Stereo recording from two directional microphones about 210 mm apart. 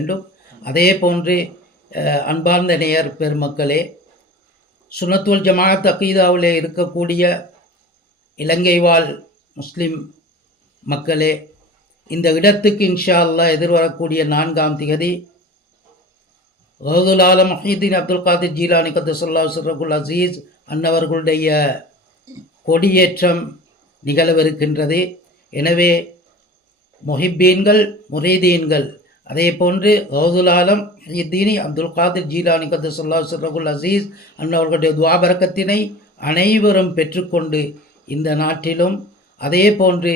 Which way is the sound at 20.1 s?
50° left (ahead or behind).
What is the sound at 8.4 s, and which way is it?
Speech, 45° left (ahead or behind).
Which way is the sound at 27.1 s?
45° left (ahead or behind).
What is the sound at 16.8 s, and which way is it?
Speech, 45° left (ahead or behind).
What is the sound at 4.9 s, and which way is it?
Speech, 45° left (ahead or behind).